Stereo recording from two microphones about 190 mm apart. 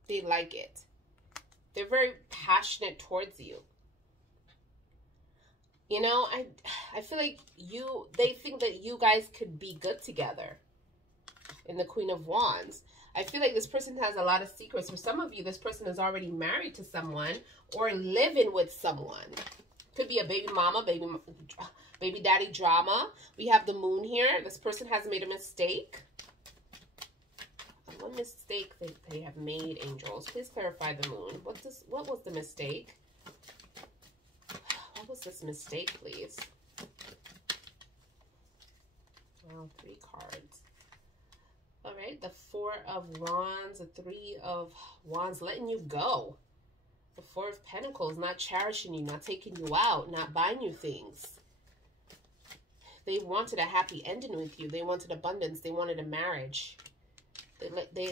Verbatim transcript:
They like it. They're very passionate towards you. You know, I, I feel like you, they think that you guys could be good together. In the Queen of Wands. I feel like this person has a lot of secrets. For some of you, this person is already married to someone or living with someone. Could be a baby mama, baby, baby daddy drama. We have the moon here. This person has made a mistake. What mistake they, they have made, angels? Please clarify the moon. What does, what was the mistake? What was this mistake, please? Wow, three cards. All right, the Four of Wands, the Three of Wands, letting you go. The Four of Pentacles, not cherishing you, not taking you out, not buying you things. They wanted a happy ending with you. They wanted abundance. They wanted a marriage. They, they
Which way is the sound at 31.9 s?
35° right (ahead or behind).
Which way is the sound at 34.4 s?
25° right (ahead or behind).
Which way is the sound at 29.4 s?
35° right (ahead or behind).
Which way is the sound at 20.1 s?
35° right (ahead or behind).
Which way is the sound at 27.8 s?
30° right (ahead or behind).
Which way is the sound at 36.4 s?
20° right (ahead or behind).